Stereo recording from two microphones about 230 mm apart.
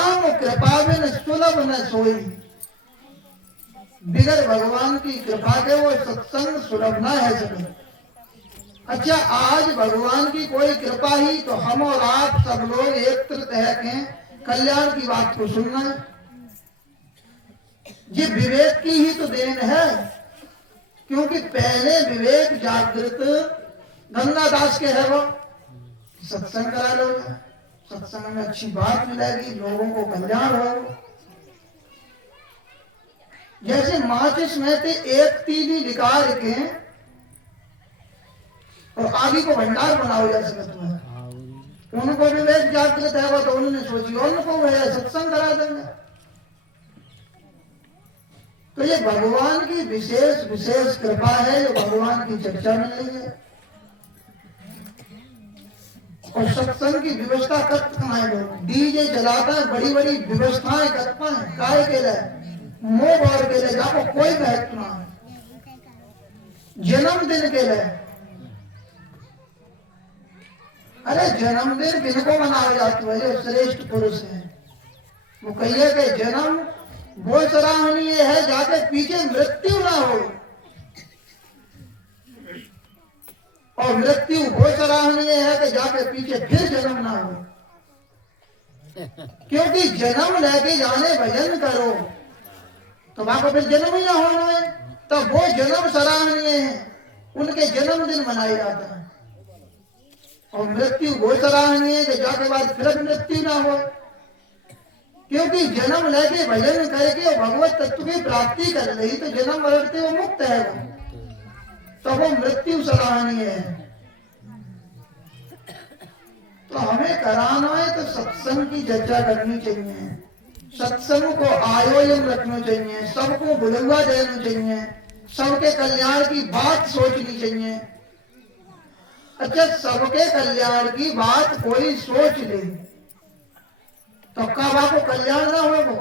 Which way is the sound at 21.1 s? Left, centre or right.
Centre.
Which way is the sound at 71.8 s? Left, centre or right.
Centre.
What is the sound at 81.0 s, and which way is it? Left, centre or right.
Music, left.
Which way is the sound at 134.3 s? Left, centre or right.
Centre.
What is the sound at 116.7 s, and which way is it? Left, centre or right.
A man's voice, centre.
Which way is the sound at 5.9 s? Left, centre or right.
Centre.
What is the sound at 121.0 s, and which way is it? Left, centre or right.
A man's voice, centre.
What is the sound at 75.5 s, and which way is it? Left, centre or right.
A man's voice, centre.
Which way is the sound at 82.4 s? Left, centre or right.
Right.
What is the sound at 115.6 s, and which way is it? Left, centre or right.
Cough, left.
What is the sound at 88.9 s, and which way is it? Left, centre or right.
Speech, centre.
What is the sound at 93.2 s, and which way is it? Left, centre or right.
A man's voice, centre.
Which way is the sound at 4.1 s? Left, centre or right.
Centre.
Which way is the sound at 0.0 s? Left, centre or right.
Centre.